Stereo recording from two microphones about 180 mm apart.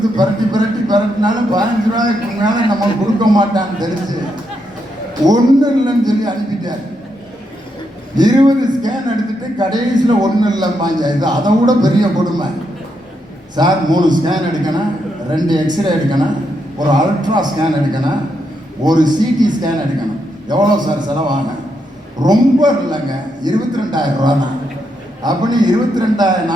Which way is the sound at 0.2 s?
25° right (ahead or behind).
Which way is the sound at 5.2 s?
20° right (ahead or behind).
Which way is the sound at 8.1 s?
25° right (ahead or behind).